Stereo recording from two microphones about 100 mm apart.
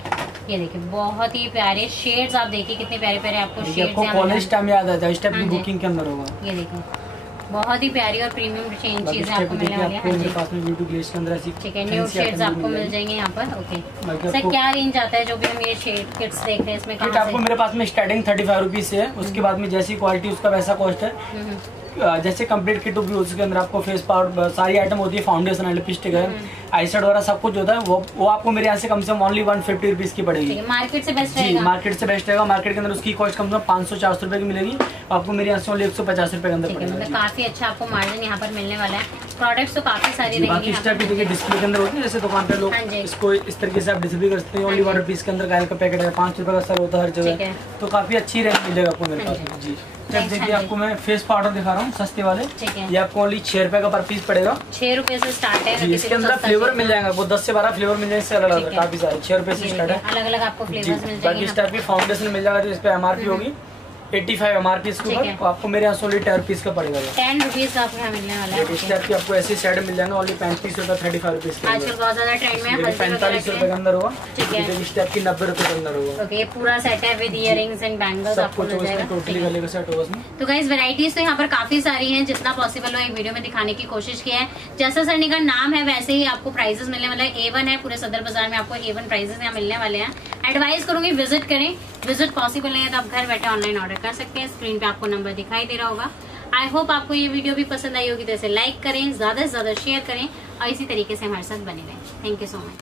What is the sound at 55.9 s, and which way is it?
Speech, 20° left (ahead or behind).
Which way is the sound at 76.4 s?
20° right (ahead or behind).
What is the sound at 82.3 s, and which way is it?
A woman's voice, 5° right (ahead or behind).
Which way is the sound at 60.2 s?
15° right (ahead or behind).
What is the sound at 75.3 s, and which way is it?
A woman's voice, centre (ahead or behind).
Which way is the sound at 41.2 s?
5° left (ahead or behind).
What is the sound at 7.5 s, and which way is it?
A woman's voice, 15° right (ahead or behind).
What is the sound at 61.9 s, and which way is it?
A woman's voice, centre (ahead or behind).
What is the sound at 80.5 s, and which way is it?
A woman's voice, 5° right (ahead or behind).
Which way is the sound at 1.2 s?
15° right (ahead or behind).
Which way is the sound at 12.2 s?
15° right (ahead or behind).